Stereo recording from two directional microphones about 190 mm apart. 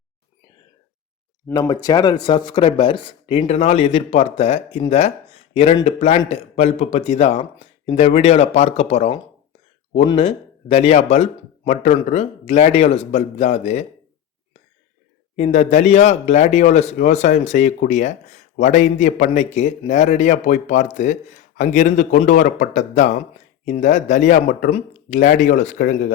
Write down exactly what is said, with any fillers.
நம்ம channel subscribers நீண்ட நாள் எதிர்பார்த்த இந்த இரண்டு பிளான்ட் பல்பு பற்றி தான் இந்த வீடியோவில் பார்க்க போகிறோம். ஒன்று தலியா பல்ப், மற்றொன்று கிளாடியோலஸ் பல்ப் தான் அது. இந்த தலியா கிளாடியோலஸ் விவசாயம் செய்யக்கூடிய வட இந்திய பண்ணைக்கு நேரடியாக போய் பார்த்து அங்கிருந்து கொண்டு வரப்பட்டது தான் இந்த தலியா மற்றும் கிளாடியோலஸ் கிழங்குகள்.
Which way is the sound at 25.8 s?
50° left (ahead or behind).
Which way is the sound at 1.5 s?
20° left (ahead or behind).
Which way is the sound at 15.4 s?
35° left (ahead or behind).